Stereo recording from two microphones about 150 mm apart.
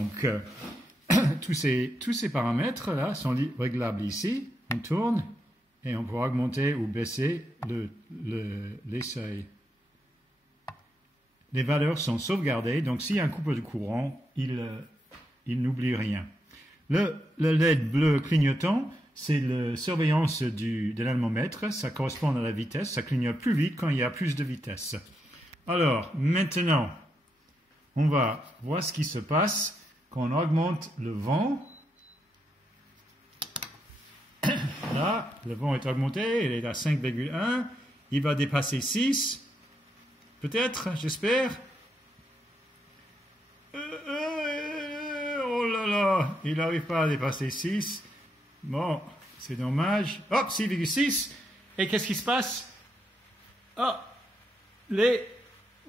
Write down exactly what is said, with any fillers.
Donc, euh, tous, ces, tous ces paramètres-là sont réglables ici. On tourne et on peut augmenter ou baisser le, le, les seuils. Les valeurs sont sauvegardées, donc s'il y a un coupure de courant, il, euh, il n'oublie rien. Le, le L E D bleu clignotant, c'est la surveillance du, de l'anémomètre, ça correspond à la vitesse, ça clignote plus vite quand il y a plus de vitesse. Alors, maintenant, on va voir ce qui se passe quand on augmente le vent. Là, le vent est augmenté, il est à cinq virgule un, il va dépasser six, peut-être, j'espère. Euh, euh, oh là là, il n'arrive pas à dépasser six. Bon, c'est dommage. Hop, six virgule six. Et qu'est-ce qui se passe? Ah, les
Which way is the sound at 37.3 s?
Centre (ahead or behind).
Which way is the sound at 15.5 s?
10° right (ahead or behind).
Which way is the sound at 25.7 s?
45° right (ahead or behind).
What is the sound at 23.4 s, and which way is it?
Speech, 20° right (ahead or behind).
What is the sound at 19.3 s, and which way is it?
Speech, 30° right (ahead or behind).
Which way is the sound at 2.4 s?
15° right (ahead or behind).